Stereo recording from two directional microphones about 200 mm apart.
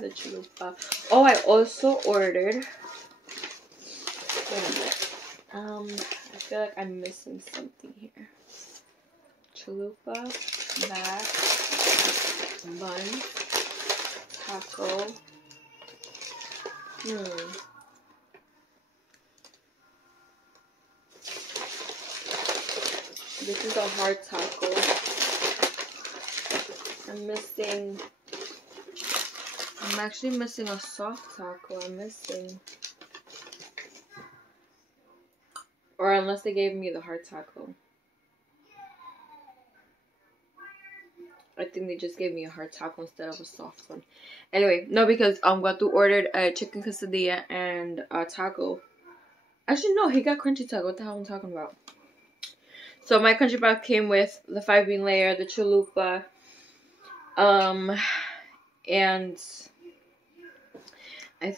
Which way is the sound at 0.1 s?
10° right (ahead or behind).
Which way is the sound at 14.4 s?
15° right (ahead or behind).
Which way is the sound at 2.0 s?
15° right (ahead or behind).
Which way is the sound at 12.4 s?
15° right (ahead or behind).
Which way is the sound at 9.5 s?
5° right (ahead or behind).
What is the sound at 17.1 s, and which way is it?
Speech, 15° right (ahead or behind).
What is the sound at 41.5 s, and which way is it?
Speech, 5° right (ahead or behind).